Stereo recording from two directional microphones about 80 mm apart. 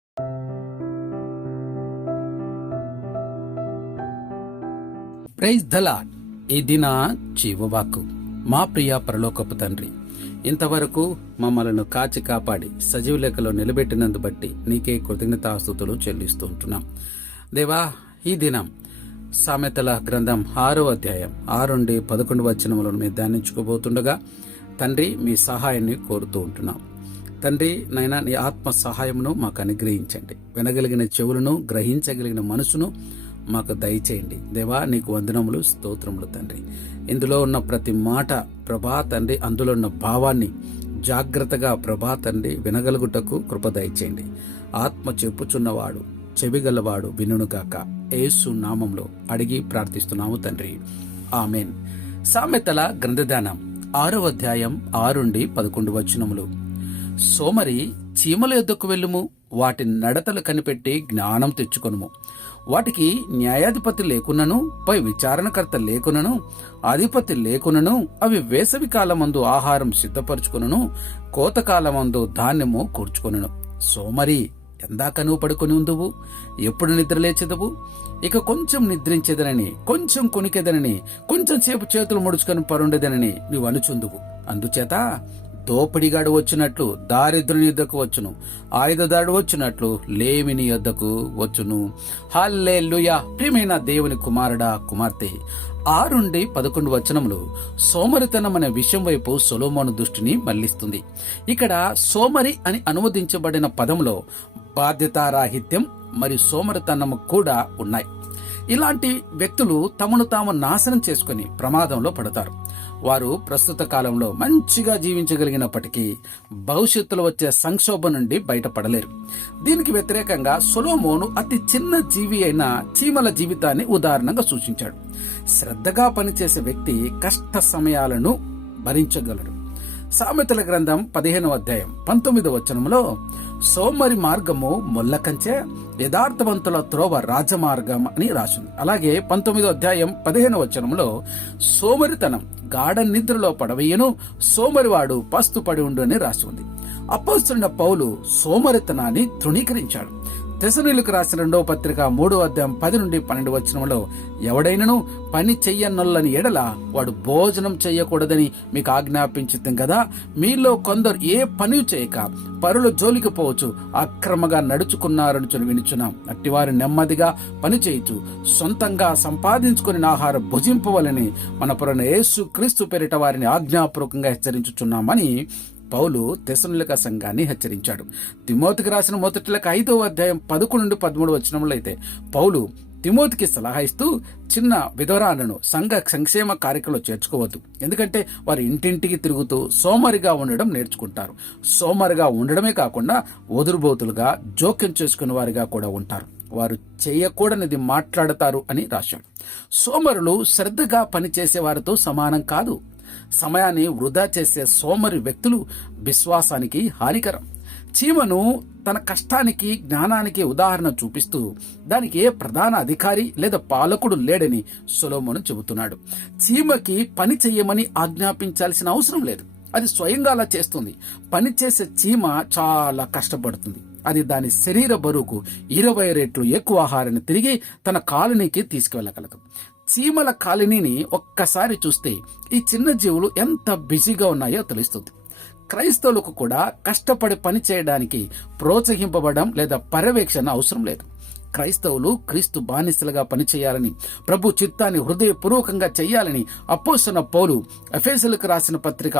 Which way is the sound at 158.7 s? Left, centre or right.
Left.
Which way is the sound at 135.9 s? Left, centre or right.
Left.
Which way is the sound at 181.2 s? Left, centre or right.
Left.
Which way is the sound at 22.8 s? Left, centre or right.
Left.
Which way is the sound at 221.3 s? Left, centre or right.
Left.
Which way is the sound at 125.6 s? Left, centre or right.
Left.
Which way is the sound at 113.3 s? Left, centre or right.
Left.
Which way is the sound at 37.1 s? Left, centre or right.
Left.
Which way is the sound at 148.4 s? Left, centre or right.
Left.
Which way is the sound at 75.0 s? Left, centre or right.
Left.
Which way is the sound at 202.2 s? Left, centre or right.
Left.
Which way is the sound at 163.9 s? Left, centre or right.
Left.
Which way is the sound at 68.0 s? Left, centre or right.
Left.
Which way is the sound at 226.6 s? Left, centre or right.
Left.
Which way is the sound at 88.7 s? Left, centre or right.
Left.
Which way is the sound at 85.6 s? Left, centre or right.
Left.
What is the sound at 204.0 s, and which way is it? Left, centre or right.
Speech, left.